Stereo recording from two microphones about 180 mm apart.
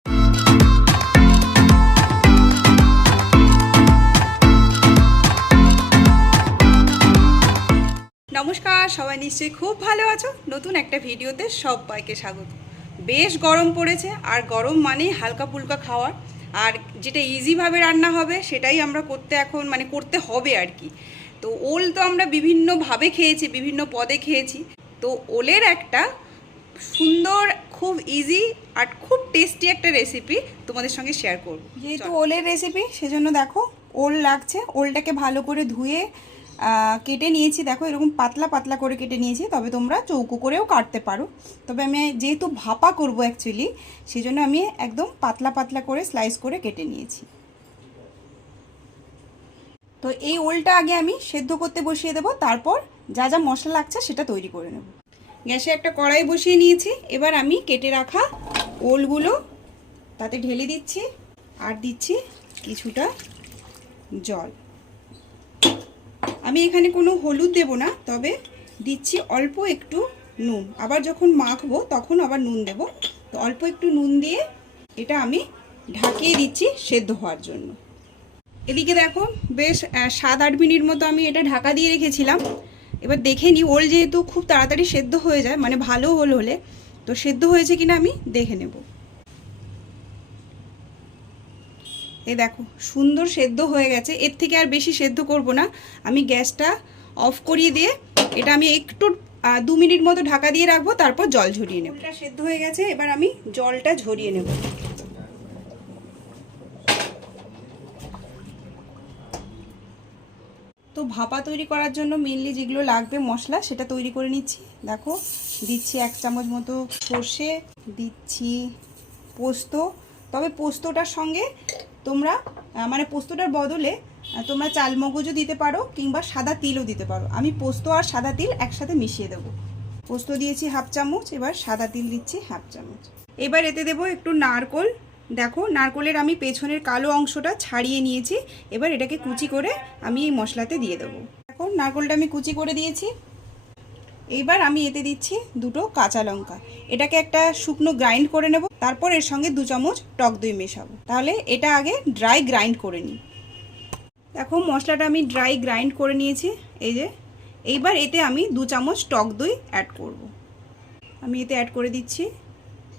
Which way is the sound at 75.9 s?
35° left (ahead or behind).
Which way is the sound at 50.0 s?
20° left (ahead or behind).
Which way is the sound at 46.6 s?
15° left (ahead or behind).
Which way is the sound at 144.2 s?
20° left (ahead or behind).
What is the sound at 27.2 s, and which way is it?
A woman's voice, 15° right (ahead or behind).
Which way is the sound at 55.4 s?
45° left (ahead or behind).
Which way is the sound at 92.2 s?
65° left (ahead or behind).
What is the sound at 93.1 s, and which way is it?
A woman's voice, 45° left (ahead or behind).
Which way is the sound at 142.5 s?
30° left (ahead or behind).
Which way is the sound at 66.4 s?
35° left (ahead or behind).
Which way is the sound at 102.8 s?
50° right (ahead or behind).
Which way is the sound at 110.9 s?
25° left (ahead or behind).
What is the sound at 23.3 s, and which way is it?
A woman's voice, 10° right (ahead or behind).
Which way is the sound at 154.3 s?
5° left (ahead or behind).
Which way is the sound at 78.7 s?
65° left (ahead or behind).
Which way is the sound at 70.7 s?
40° left (ahead or behind).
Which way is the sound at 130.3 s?
20° left (ahead or behind).